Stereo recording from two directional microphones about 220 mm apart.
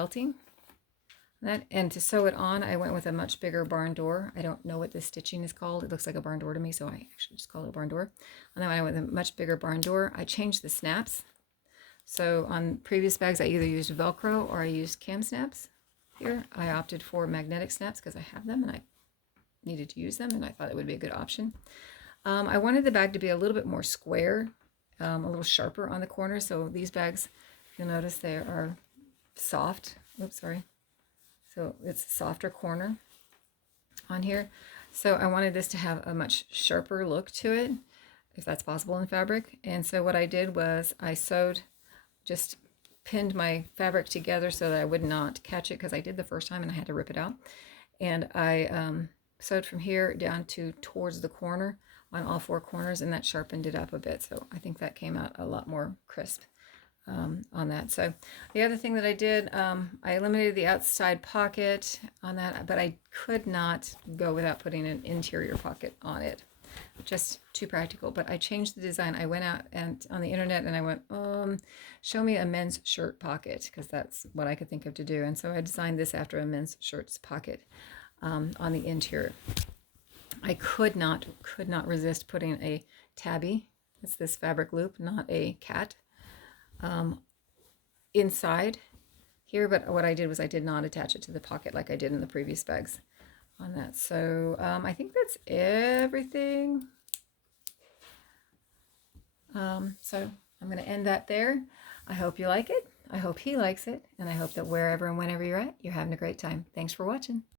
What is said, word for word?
felting that. And to sew it on, I went with a much bigger barn door. I don't know what this stitching is called. It looks like a barn door to me, so I actually just call it a barn door. And then I went with a much bigger barn door. I changed the snaps. So on previous bags, I either used Velcro or I used cam snaps. Here, I opted for magnetic snaps because I have them and I needed to use them, and I thought it would be a good option. Um, I wanted the bag to be a little bit more square, um, a little sharper on the corners. So these bags, you'll notice they are soft. Oops, sorry. So it's a softer corner on here. So I wanted this to have a much sharper look to it, if that's possible in fabric. And so what I did was I sewed, just pinned my fabric together so that I would not catch it, because I did the first time and I had to rip it out. And I um, sewed from here down to towards the corner on all four corners, and that sharpened it up a bit. So I think that came out a lot more crisp um, on that. So the other thing that I did, um, I eliminated the outside pocket on that, but I could not go without putting an interior pocket on it. Just too practical. But I changed the design. I went out and on the internet and I went, um, show me a men's shirt pocket, because that's what I could think of to do. And so I designed this after a men's shirts pocket um, on the interior. I could not, could not resist putting a tabby. It's this fabric loop, not a cat, um, inside here. But what I did was I did not attach it to the pocket like I did in the previous bags on that. So um, I think that's everything. Um, so I'm going to end that there. I hope you like it. I hope he likes it. And I hope that wherever and whenever you're at, you're having a great time. Thanks for watching.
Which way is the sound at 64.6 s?
50° left (ahead or behind).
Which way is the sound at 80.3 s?
50° left (ahead or behind).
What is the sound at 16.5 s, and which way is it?
Speech, 45° left (ahead or behind).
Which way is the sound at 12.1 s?
45° left (ahead or behind).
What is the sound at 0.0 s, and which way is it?
Speech, 35° left (ahead or behind).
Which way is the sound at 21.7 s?
45° left (ahead or behind).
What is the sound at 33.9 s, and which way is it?
Speech, 40° left (ahead or behind).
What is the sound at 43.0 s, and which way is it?
Speech, 40° left (ahead or behind).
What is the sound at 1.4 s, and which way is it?
Speech, 35° left (ahead or behind).